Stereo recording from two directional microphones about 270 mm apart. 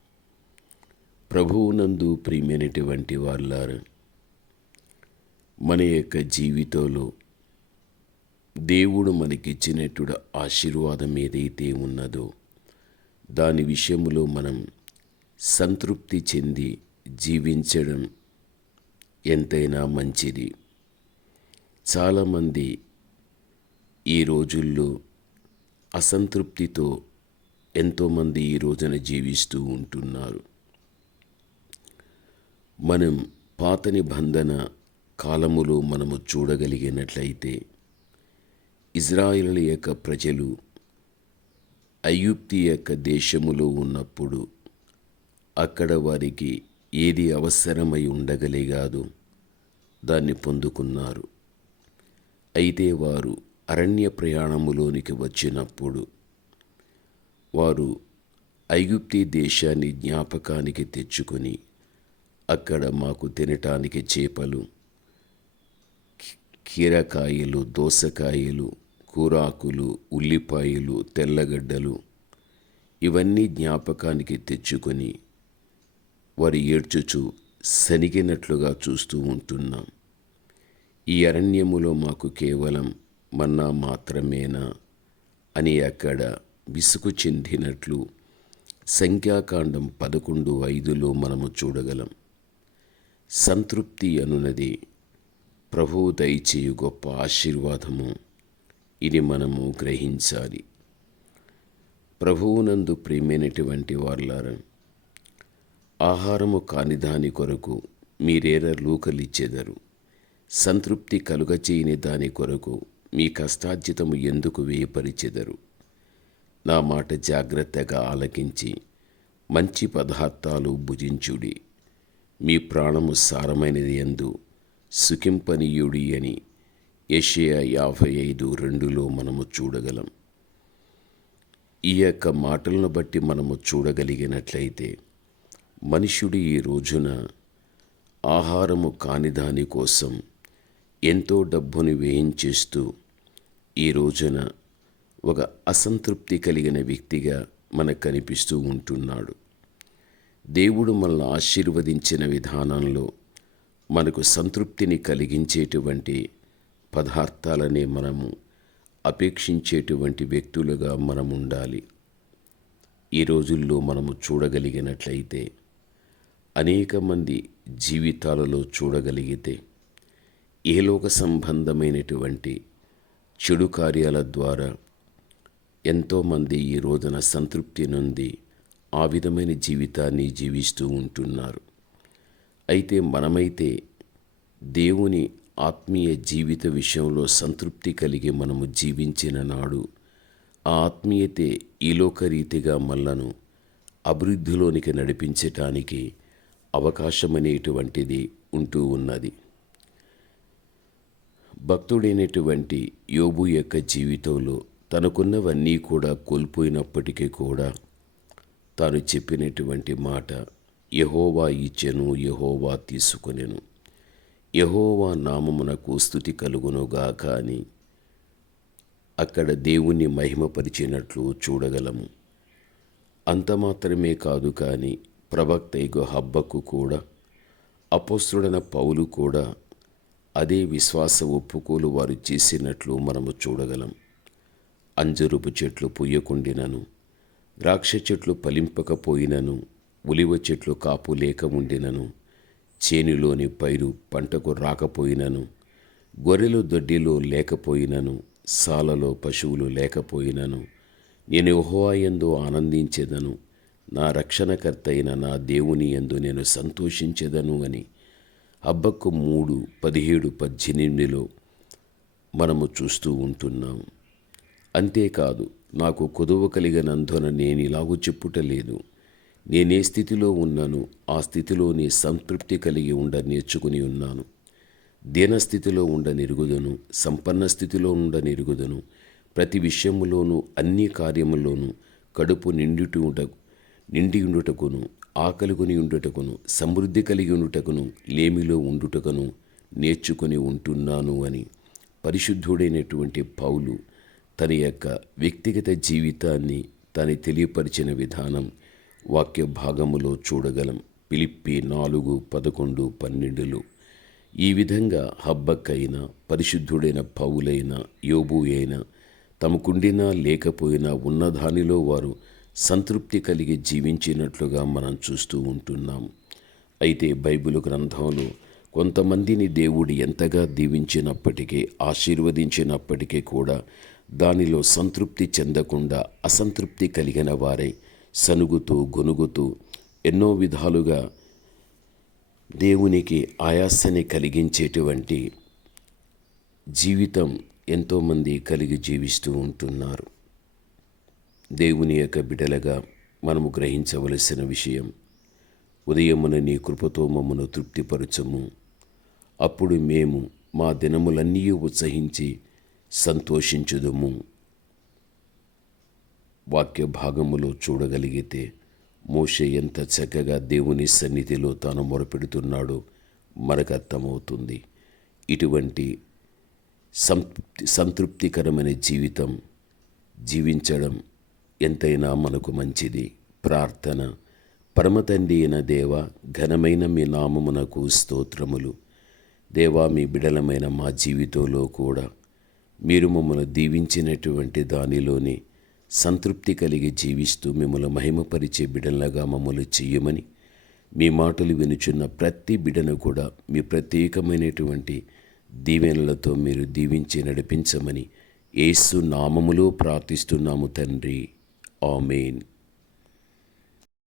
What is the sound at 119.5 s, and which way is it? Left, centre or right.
Speech, left.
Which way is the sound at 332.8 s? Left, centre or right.
Left.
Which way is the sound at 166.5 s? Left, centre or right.
Left.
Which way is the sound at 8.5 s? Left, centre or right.
Left.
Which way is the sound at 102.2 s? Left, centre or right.
Left.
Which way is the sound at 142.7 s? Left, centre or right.
Left.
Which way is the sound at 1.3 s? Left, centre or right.
Left.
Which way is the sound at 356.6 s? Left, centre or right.
Left.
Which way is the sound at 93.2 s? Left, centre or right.
Left.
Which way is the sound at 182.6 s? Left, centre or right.
Left.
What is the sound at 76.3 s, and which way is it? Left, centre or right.
Speech, left.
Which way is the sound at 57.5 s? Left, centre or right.
Left.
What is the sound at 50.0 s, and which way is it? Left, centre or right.
Speech, left.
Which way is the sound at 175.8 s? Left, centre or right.
Left.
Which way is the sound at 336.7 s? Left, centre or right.
Left.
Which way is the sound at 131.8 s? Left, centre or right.
Left.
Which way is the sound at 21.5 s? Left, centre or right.
Left.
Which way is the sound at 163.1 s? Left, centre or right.
Left.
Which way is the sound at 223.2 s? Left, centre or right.
Left.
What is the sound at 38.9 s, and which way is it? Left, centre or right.
Speech, left.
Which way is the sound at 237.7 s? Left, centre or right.
Left.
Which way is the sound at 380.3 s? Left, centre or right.
Left.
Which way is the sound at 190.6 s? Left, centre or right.
Left.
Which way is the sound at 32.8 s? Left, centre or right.
Left.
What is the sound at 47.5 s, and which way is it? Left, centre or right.
Speech, left.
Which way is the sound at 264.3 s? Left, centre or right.
Left.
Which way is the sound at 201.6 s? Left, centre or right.
Left.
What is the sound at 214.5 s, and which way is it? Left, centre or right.
Speech, left.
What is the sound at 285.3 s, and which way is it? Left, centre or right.
Speech, left.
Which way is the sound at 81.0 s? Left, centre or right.
Left.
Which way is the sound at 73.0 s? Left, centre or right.
Left.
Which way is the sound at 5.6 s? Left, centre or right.
Left.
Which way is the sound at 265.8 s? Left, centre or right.
Left.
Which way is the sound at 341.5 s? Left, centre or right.
Left.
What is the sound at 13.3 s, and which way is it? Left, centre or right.
Speech, left.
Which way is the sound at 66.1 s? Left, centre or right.
Left.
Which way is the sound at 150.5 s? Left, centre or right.
Left.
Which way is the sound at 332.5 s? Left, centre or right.
Left.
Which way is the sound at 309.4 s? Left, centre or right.
Left.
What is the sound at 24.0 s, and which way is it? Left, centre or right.
Speech, left.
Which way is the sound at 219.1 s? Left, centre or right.
Left.